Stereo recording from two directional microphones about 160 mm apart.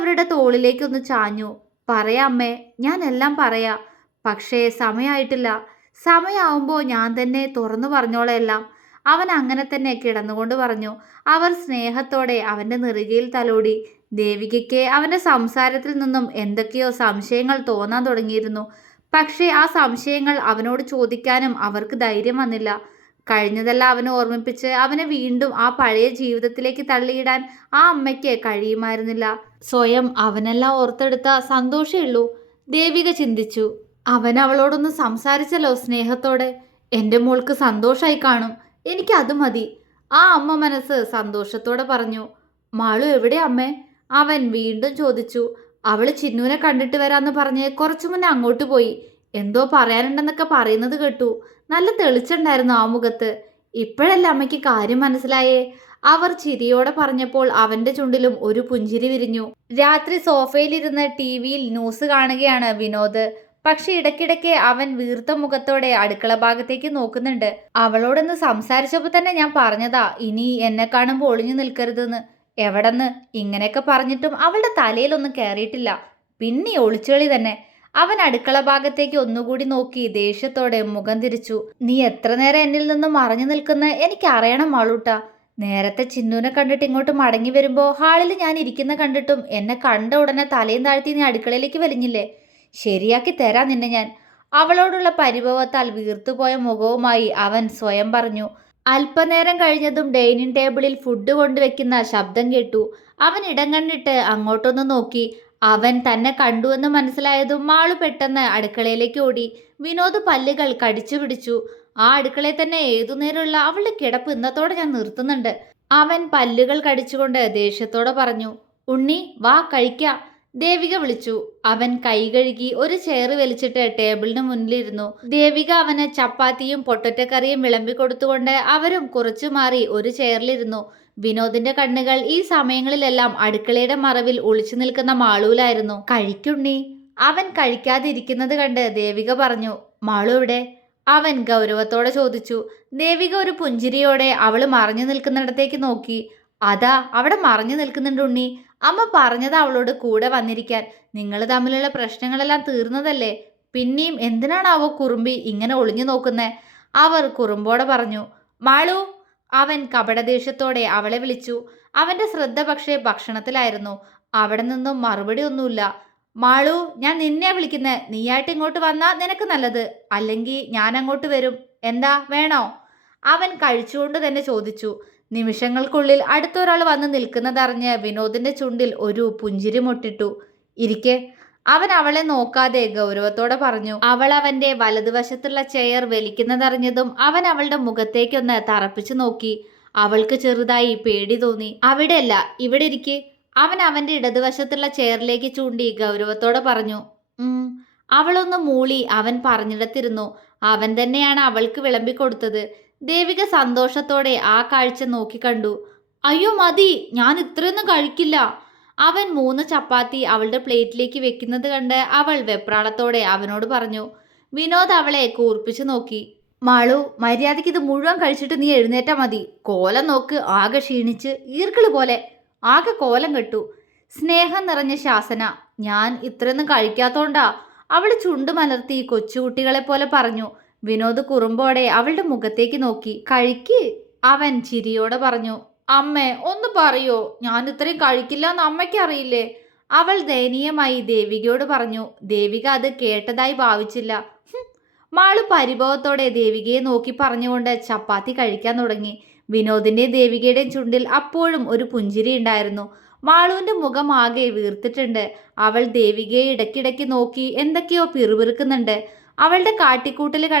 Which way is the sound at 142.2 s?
20° right (ahead or behind).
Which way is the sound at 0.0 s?
15° right (ahead or behind).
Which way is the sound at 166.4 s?
20° right (ahead or behind).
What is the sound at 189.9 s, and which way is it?
A woman's voice, 25° right (ahead or behind).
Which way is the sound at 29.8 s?
30° right (ahead or behind).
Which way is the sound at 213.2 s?
25° right (ahead or behind).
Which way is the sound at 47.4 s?
20° right (ahead or behind).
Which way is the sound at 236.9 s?
20° right (ahead or behind).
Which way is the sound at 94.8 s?
10° right (ahead or behind).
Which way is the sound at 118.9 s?
25° right (ahead or behind).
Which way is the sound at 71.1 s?
15° right (ahead or behind).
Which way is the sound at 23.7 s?
20° right (ahead or behind).